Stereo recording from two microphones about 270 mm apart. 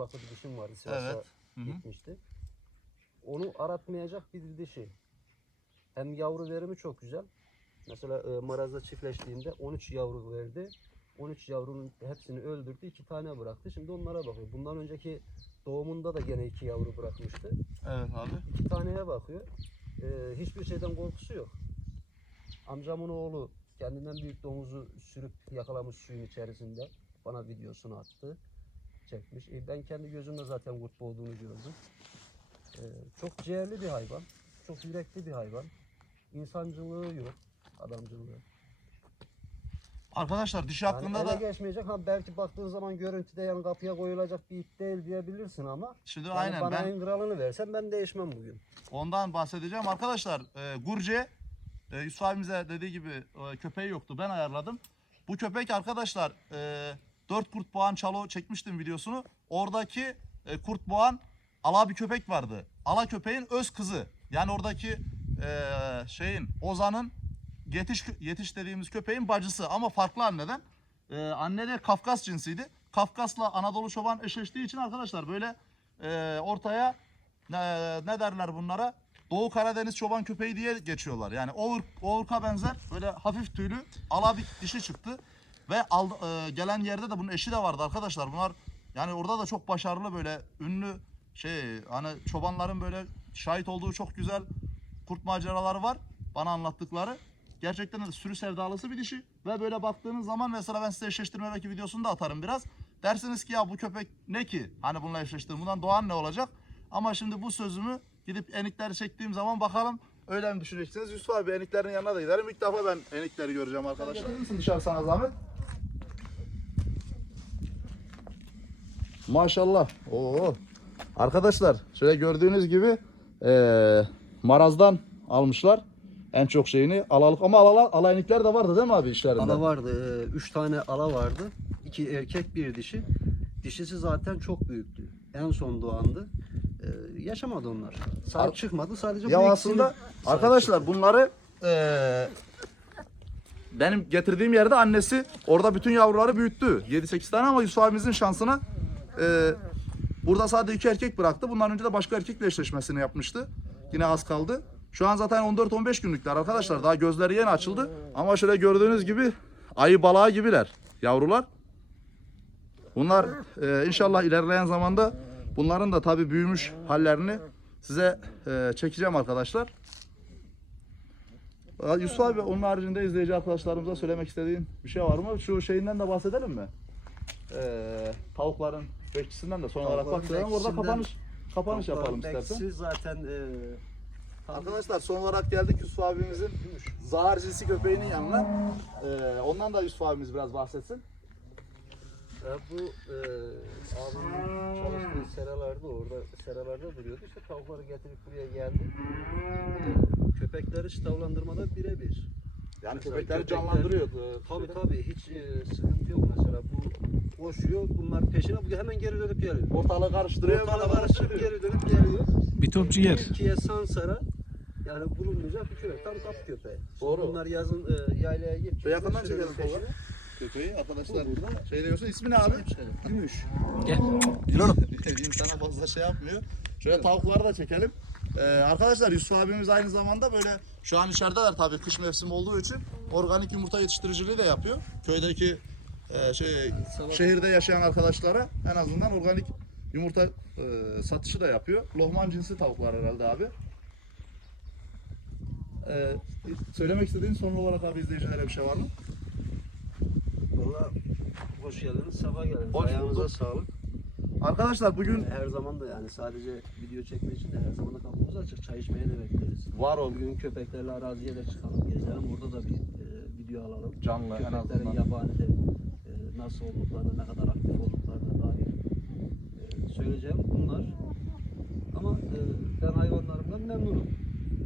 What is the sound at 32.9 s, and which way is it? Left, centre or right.
Speech, centre.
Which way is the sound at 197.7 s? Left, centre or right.
Centre.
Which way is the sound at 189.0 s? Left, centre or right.
Centre.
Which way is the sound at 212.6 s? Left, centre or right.
Centre.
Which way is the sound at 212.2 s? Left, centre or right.
Right.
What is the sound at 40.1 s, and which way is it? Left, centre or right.
Speech, centre.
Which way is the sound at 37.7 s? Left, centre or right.
Centre.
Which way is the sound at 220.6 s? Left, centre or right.
Right.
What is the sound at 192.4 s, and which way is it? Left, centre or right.
Speech, centre.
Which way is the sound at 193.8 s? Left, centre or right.
Centre.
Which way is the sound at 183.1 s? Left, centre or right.
Centre.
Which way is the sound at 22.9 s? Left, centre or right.
Centre.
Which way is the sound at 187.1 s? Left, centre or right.
Centre.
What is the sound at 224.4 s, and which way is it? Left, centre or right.
Speech, centre.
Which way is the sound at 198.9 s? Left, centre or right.
Left.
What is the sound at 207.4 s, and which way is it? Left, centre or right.
Speech, centre.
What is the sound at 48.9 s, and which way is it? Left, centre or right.
Speech, centre.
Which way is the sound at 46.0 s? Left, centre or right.
Centre.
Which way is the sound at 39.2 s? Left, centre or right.
Centre.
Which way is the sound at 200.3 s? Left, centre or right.
Centre.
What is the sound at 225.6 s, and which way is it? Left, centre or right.
Speech, right.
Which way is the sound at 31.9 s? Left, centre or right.
Left.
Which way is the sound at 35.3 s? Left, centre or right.
Centre.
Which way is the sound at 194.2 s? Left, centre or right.
Left.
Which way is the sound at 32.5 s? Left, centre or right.
Centre.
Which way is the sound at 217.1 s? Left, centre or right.
Centre.